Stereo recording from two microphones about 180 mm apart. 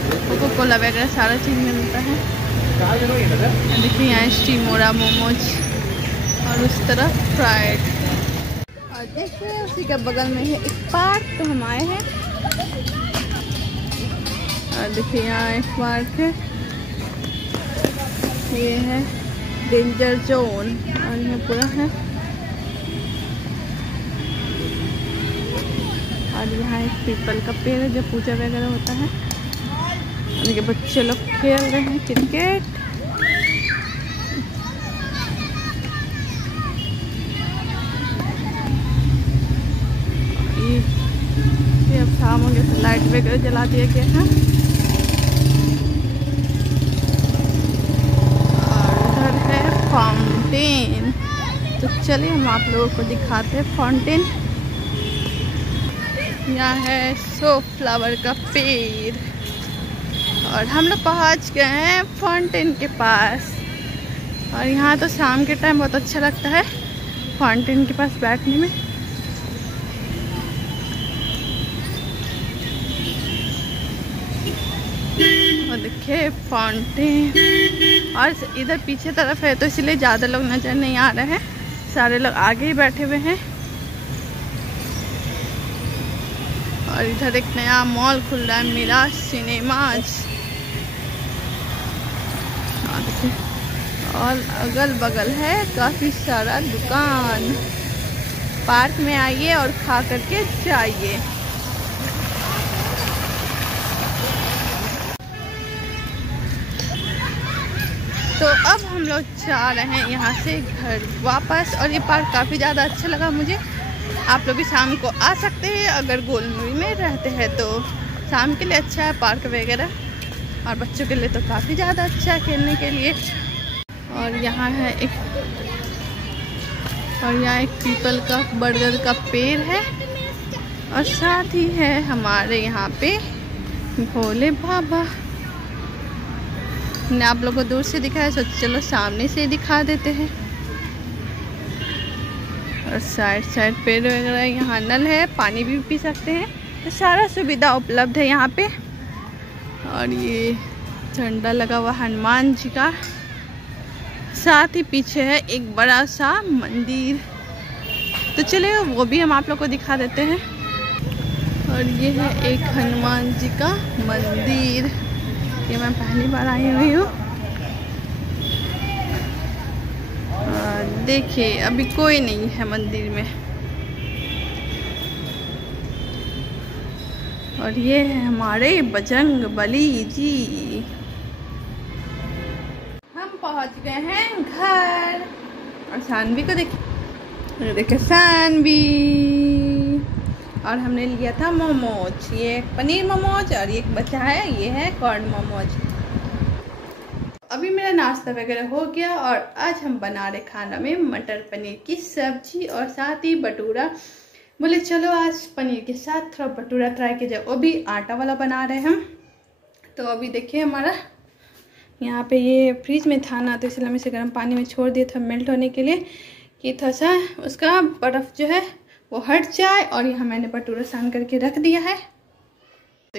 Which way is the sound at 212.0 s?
Centre (ahead or behind).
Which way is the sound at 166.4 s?
10° left (ahead or behind).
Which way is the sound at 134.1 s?
Centre (ahead or behind).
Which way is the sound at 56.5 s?
5° right (ahead or behind).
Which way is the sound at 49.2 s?
5° left (ahead or behind).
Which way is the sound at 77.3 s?
65° left (ahead or behind).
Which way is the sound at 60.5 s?
5° right (ahead or behind).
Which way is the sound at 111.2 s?
5° right (ahead or behind).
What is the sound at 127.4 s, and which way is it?
Speech, 5° left (ahead or behind).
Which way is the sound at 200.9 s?
5° left (ahead or behind).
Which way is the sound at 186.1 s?
Centre (ahead or behind).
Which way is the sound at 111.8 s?
5° right (ahead or behind).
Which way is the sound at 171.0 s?
5° left (ahead or behind).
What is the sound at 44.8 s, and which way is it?
Vehicle, 50° left (ahead or behind).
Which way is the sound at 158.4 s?
5° left (ahead or behind).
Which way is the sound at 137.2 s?
Centre (ahead or behind).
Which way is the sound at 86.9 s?
Centre (ahead or behind).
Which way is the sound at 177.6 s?
10° left (ahead or behind).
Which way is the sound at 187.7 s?
10° right (ahead or behind).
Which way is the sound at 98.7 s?
Centre (ahead or behind).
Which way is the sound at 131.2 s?
10° left (ahead or behind).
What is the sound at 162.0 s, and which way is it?
Speech, centre (ahead or behind).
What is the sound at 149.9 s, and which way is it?
A woman's voice, centre (ahead or behind).